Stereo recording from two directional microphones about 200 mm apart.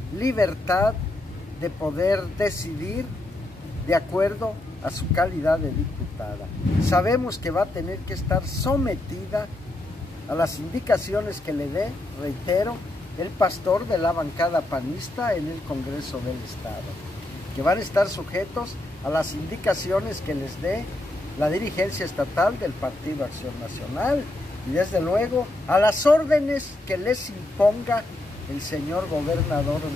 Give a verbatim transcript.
libertad de poder decidir de acuerdo a su calidad de diputada. Sabemos que va a tener que estar sometida a las indicaciones que le dé, reitero, el pastor de la bancada panista en el Congreso del Estado, que van a estar sujetos a las indicaciones que les dé la dirigencia estatal del Partido Acción Nacional y desde luego a las órdenes que les imponga el señor gobernador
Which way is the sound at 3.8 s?
15° left (ahead or behind).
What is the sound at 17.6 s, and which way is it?
Speech, 15° left (ahead or behind).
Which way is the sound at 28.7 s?
10° left (ahead or behind).